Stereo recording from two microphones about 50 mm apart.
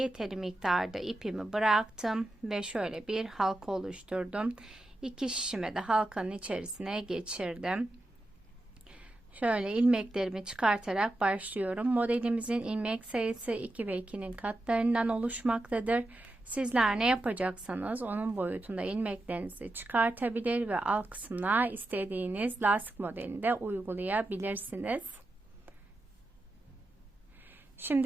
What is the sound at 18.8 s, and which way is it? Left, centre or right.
A woman's voice, right.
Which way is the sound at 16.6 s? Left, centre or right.
Centre.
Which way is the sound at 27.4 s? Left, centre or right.
Right.